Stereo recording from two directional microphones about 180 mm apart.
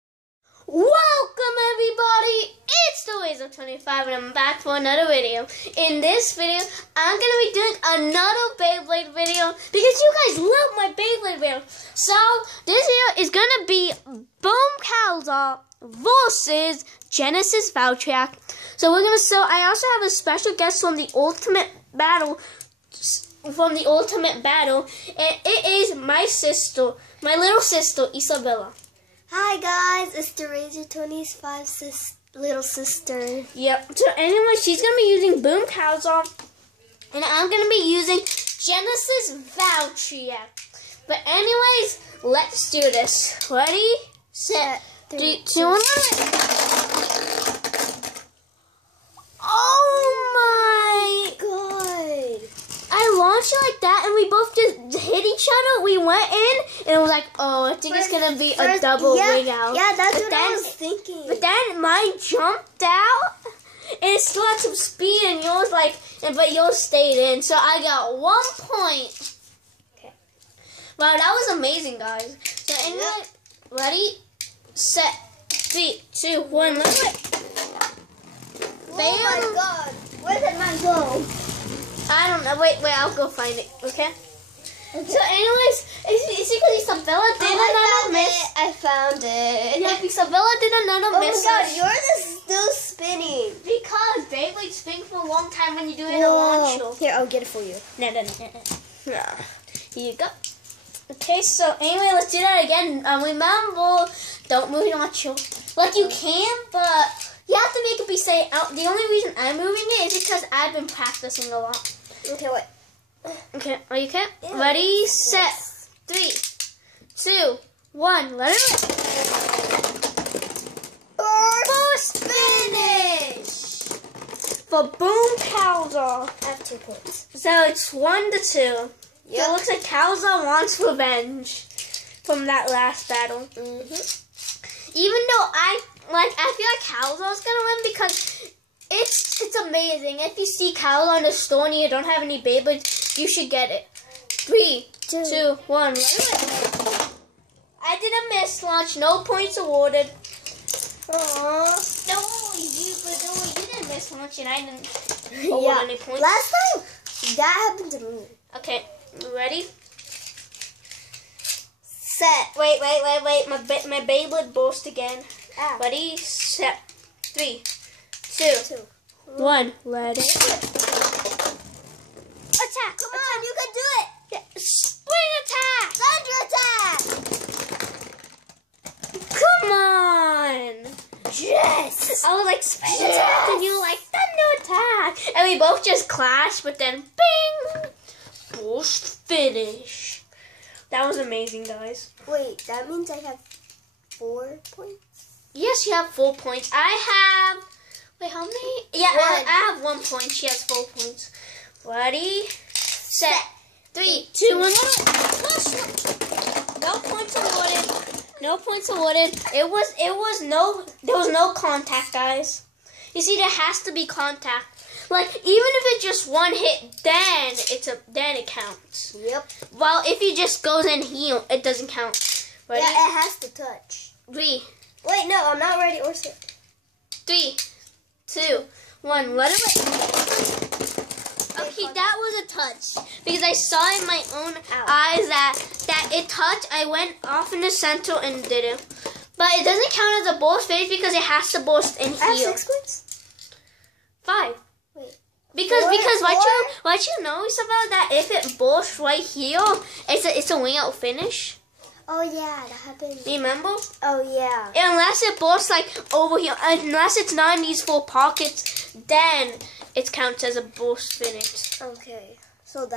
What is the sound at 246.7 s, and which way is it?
A child's voice, centre (ahead or behind).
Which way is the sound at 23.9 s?
30° left (ahead or behind).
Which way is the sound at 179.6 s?
45° left (ahead or behind).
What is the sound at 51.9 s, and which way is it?
Babbling, 20° left (ahead or behind).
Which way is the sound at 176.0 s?
25° left (ahead or behind).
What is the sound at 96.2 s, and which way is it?
A woman's voice, 45° left (ahead or behind).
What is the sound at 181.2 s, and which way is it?
A child's voice, 45° left (ahead or behind).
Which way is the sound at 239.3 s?
10° left (ahead or behind).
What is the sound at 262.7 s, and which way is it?
Speech, 15° left (ahead or behind).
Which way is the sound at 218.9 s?
20° left (ahead or behind).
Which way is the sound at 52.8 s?
20° left (ahead or behind).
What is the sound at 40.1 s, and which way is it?
Child singing, 15° left (ahead or behind).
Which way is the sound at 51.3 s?
40° left (ahead or behind).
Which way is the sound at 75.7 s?
35° left (ahead or behind).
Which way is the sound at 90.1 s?
Centre (ahead or behind).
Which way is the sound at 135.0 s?
10° left (ahead or behind).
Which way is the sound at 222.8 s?
20° left (ahead or behind).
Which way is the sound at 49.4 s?
15° left (ahead or behind).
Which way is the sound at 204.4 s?
35° left (ahead or behind).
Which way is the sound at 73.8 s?
20° left (ahead or behind).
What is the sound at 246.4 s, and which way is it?
Speech, 20° left (ahead or behind).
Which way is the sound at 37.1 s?
25° left (ahead or behind).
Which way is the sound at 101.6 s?
20° left (ahead or behind).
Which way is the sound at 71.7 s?
20° left (ahead or behind).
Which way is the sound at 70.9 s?
20° left (ahead or behind).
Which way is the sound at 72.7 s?
20° left (ahead or behind).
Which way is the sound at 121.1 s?
15° left (ahead or behind).